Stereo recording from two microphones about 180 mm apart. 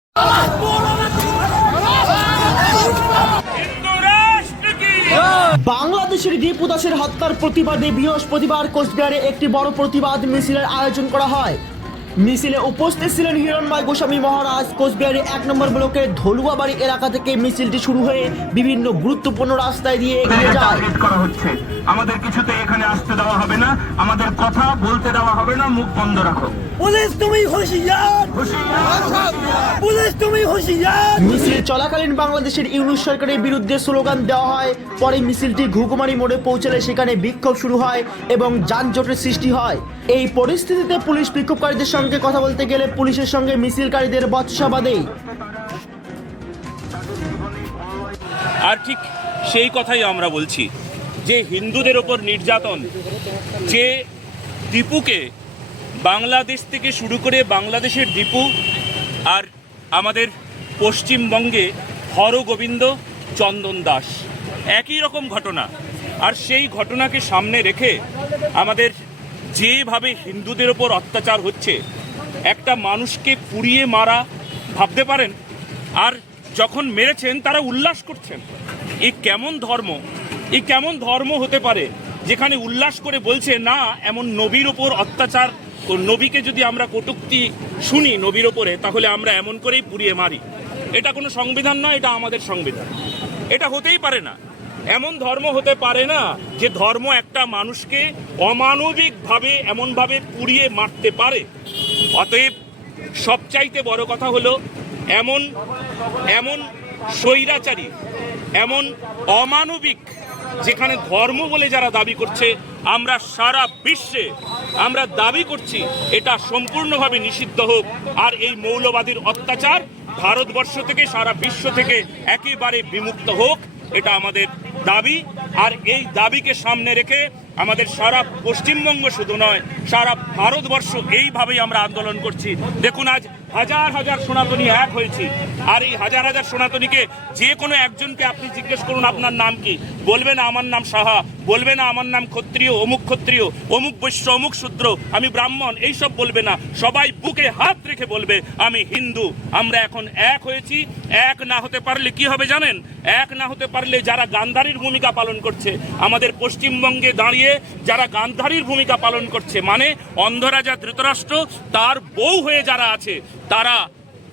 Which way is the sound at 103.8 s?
25° right (ahead or behind).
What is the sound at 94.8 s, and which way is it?
A man's voice, 15° right (ahead or behind).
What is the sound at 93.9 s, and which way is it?
Vehicle, 10° right (ahead or behind).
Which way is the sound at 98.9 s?
75° right (ahead or behind).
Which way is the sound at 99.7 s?
20° right (ahead or behind).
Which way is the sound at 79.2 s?
10° right (ahead or behind).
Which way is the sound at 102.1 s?
15° right (ahead or behind).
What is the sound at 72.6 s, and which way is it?
Speech, 10° right (ahead or behind).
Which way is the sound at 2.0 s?
Centre (ahead or behind).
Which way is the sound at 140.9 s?
15° right (ahead or behind).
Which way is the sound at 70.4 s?
15° right (ahead or behind).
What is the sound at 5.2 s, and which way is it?
A man's voice, centre (ahead or behind).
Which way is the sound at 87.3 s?
30° right (ahead or behind).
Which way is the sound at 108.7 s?
20° right (ahead or behind).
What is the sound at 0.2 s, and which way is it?
Crowd, 5° left (ahead or behind).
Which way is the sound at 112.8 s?
5° right (ahead or behind).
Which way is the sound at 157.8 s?
10° right (ahead or behind).